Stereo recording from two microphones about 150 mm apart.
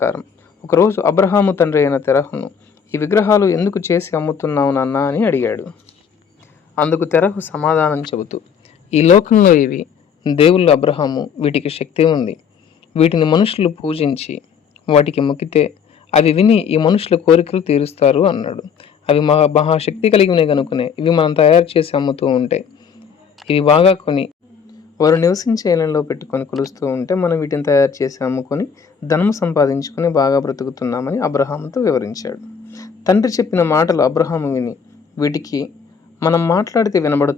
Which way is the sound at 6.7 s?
15° left (ahead or behind).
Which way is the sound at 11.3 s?
40° left (ahead or behind).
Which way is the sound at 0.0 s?
15° left (ahead or behind).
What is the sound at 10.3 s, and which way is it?
Speech, 40° left (ahead or behind).